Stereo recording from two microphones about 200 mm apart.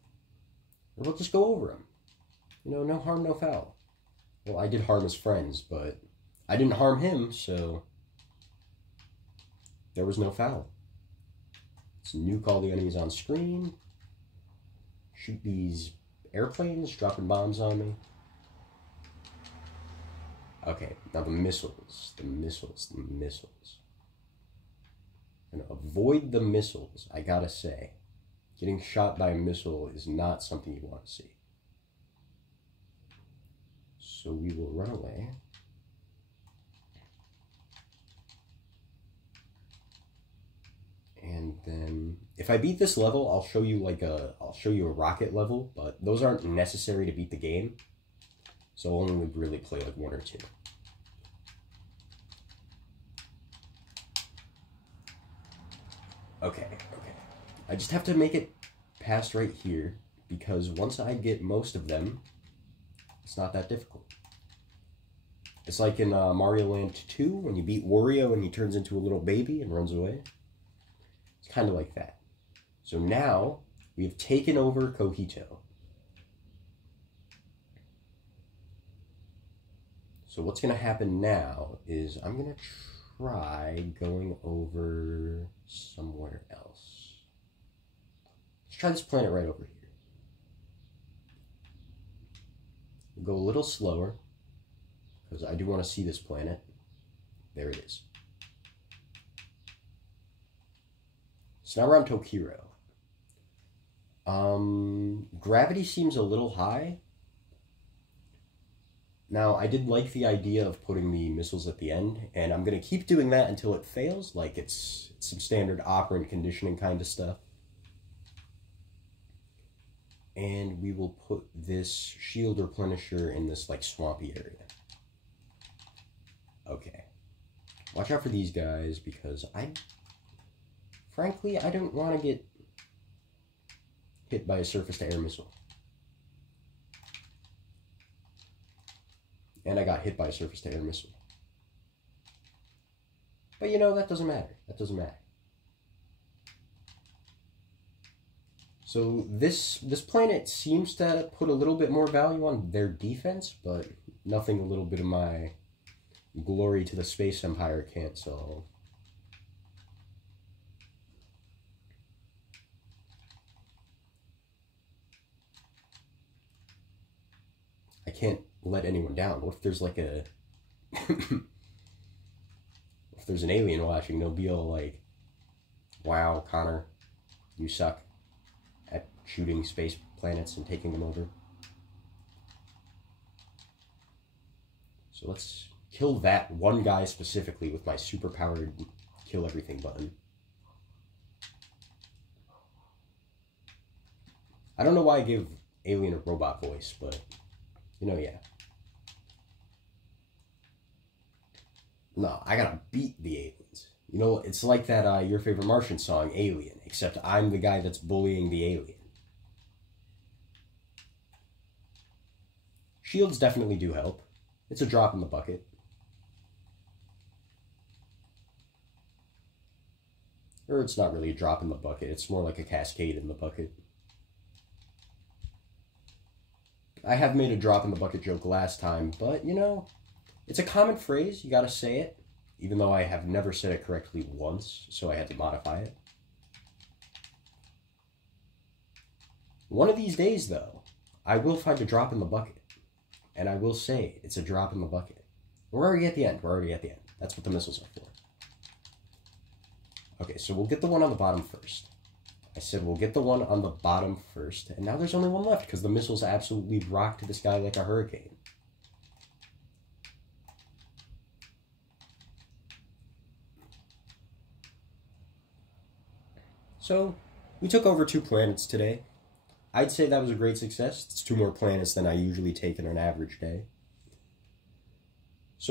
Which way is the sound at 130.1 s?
50° left (ahead or behind).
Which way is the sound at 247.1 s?
50° left (ahead or behind).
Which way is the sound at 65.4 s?
50° left (ahead or behind).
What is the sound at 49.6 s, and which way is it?
Speech, 50° left (ahead or behind).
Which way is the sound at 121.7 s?
50° left (ahead or behind).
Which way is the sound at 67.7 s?
55° left (ahead or behind).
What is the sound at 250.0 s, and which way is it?
Typing, 55° left (ahead or behind).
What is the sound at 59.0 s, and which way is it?
Speech, 50° left (ahead or behind).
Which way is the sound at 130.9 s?
50° left (ahead or behind).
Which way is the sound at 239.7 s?
50° left (ahead or behind).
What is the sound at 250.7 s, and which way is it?
Speech, 50° left (ahead or behind).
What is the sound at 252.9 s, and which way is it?
Speech, 55° left (ahead or behind).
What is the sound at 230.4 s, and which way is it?
Speech, 50° left (ahead or behind).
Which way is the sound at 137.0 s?
55° left (ahead or behind).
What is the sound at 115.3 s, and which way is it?
Speech, 50° left (ahead or behind).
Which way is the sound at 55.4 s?
50° left (ahead or behind).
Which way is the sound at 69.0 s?
50° left (ahead or behind).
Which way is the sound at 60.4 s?
50° left (ahead or behind).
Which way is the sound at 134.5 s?
50° left (ahead or behind).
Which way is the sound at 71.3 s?
50° left (ahead or behind).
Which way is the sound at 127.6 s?
50° left (ahead or behind).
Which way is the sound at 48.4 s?
55° left (ahead or behind).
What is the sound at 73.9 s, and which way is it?
Speech, 50° left (ahead or behind).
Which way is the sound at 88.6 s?
50° left (ahead or behind).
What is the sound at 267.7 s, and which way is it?
Speech, 50° left (ahead or behind).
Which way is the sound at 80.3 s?
50° left (ahead or behind).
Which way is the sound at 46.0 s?
50° left (ahead or behind).